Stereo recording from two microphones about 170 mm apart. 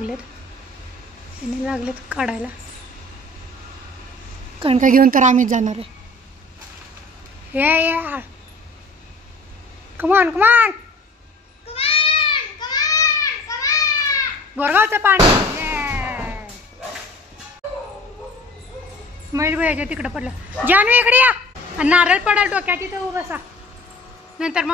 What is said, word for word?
त्यांनी लागलेत काढायला, कणका घेऊन तर आम्हीच जाणार आहे. या या कमान कमान बोरगावचं पाणी महेश भैयाच्या तिकडं पडलं. जानवी इकडे या, नारळ पडाल डोक्यात, तिथं उभं बसा, नंतर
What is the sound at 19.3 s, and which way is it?
A woman's voice, 10° right (ahead or behind).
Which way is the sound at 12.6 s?
25° left (ahead or behind).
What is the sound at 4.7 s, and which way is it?
A woman's voice, 55° right (ahead or behind).